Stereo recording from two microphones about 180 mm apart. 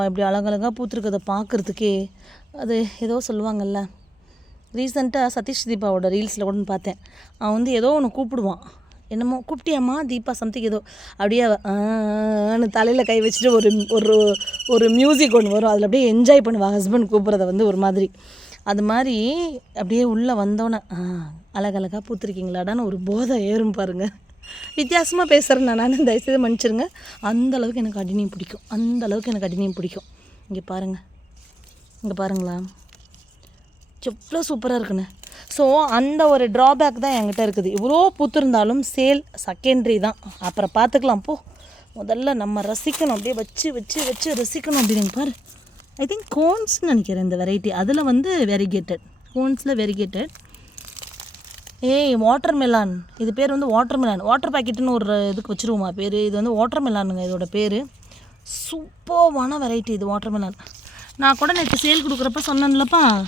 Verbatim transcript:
இப்படி அழகழகாக பூத்துருக்கதை பார்க்குறதுக்கே அது ஏதோ சொல்லுவாங்கள்ல. ரீசெண்டாக சதீஷ் தீபாவோட ரீல்ஸில் கூட பார்த்தேன். அவன் வந்து ஏதோ ஒன்று கூப்பிடுவான், என்னமோ கூப்பிட்டியாம்மா தீபா சம்திங் ஏதோ அப்படியே ஆன்னு தலையில் கை வச்சுட்டு ஒரு ஒரு ஒரு மியூசிக் ஒன்று வரும், அதில் அப்படியே என்ஜாய் பண்ணுவாள் ஹஸ்பண்ட் கூப்பிட்றத வந்து ஒரு மாதிரி. அது மாதிரி அப்படியே உள்ளே வந்தோன்னே அழகழகாக பூத்துருக்கீங்களாடான்னு ஒரு போதை ஏறும் பாருங்கள். வித்தியாசமாக பேசுகிறேன் நான், தயவுசெய்து மன்னிச்சிருங்க. அந்தளவுக்கு எனக்கு அடினியும் பிடிக்கும், அந்தளவுக்கு எனக்கு அடினியும் பிடிக்கும். இங்கே பாருங்கள், இங்கே பாருங்களா எவ்வளோ சூப்பராக இருக்குன்னு. ஸோ அந்த ஒரு ட்ராபேக் தான் என்கிட்ட இருக்குது. இவ்வளோ பூத்திருந்தாலும் சேல் செகண்டரி தான், அப்புறம் பார்த்துக்கலாம். போ முதல்ல நம்ம ரசிக்கணும், அப்படியே வச்சு வச்சு வச்சு ரசிக்கணும் அப்படின்னு பாரு. ஐ திங்க் கோன்ஸ்ன்னு நினைக்கிறேன் இந்த வெரைட்டி. அதில் வந்து வெரிகேட்டட், கோன்ஸில் வெரிகேட்டட். ஏய் வாட்டர் மெலான், இது பேர் வந்து வாட்டர் மெலான். வாட்டர் பேக்கெட்டுன்னு ஒரு இதுக்கு வச்சுருவோமா பேர். இது வந்து வாட்டர் மெலானுங்க இதோட பேர். சூப்பர்வான வெரைட்டி இது வாட்டர் மெலான். நான் கூட நேற்று சேல் கொடுக்குறப்ப சொன்னேன்லப்பா,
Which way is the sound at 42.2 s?
Centre (ahead or behind).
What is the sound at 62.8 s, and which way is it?
Speech, 40° left (ahead or behind).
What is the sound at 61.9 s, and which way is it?
Speech, 20° left (ahead or behind).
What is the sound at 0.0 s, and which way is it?
A woman's voice, centre (ahead or behind).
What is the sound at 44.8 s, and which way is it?
Speech, 5° right (ahead or behind).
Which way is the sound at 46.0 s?
10° left (ahead or behind).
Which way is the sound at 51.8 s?
Centre (ahead or behind).